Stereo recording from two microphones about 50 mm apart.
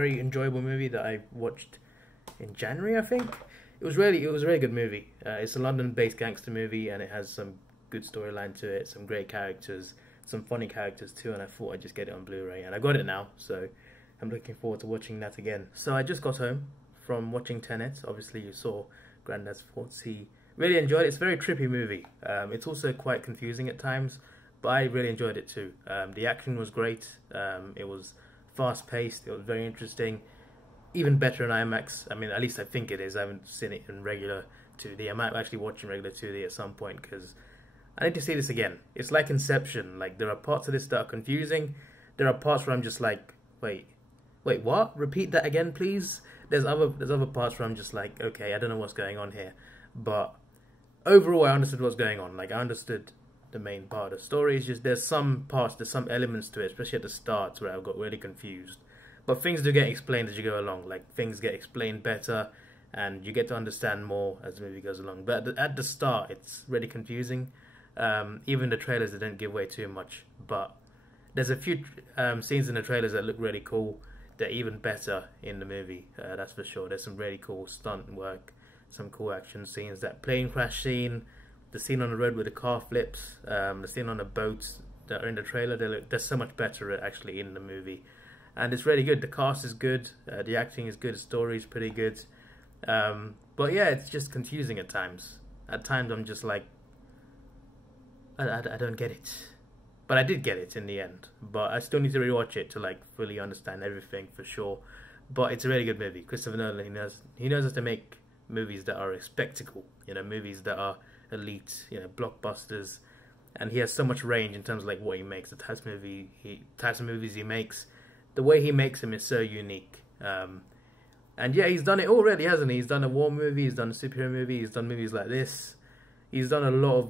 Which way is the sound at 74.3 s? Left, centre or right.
Right.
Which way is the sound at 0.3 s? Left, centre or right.
Centre.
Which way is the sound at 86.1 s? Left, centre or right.
Right.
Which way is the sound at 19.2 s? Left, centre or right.
Right.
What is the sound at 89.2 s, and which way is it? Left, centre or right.
Speech, right.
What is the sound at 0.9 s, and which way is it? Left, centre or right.
A man's voice, right.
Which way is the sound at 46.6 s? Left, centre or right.
Right.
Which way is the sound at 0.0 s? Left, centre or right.
Right.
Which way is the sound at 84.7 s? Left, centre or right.
Right.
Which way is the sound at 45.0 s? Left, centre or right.
Right.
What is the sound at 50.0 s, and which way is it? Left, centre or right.
Speech, right.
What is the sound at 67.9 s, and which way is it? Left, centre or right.
Speech, right.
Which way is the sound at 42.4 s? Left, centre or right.
Right.